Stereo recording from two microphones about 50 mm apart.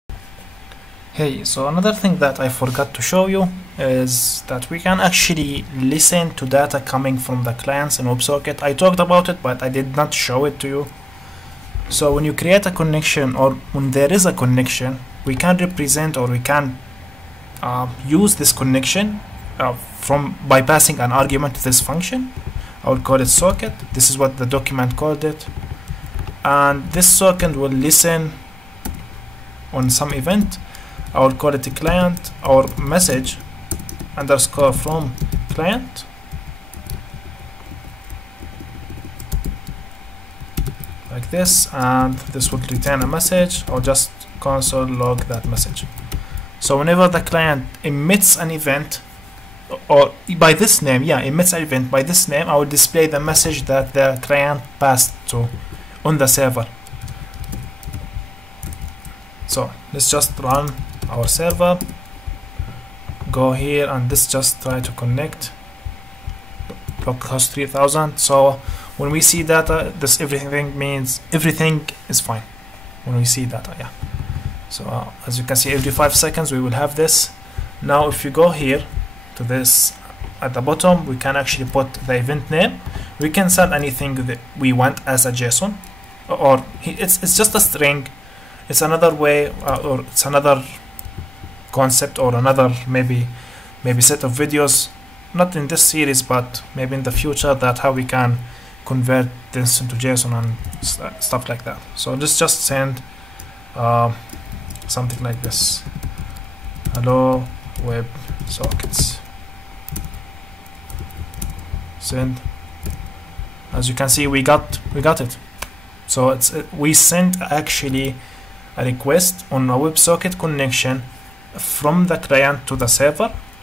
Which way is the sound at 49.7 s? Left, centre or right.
Centre.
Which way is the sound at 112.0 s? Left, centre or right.
Centre.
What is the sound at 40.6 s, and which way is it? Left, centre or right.
Typing, centre.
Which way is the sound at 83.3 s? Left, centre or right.
Centre.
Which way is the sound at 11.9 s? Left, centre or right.
Centre.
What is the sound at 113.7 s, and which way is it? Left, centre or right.
Speech, centre.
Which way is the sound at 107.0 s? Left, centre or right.
Centre.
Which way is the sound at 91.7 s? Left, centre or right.
Centre.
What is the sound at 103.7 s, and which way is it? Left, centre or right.
Speech, centre.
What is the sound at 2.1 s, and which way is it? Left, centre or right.
Speech, centre.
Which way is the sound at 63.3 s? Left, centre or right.
Centre.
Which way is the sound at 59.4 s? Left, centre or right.
Centre.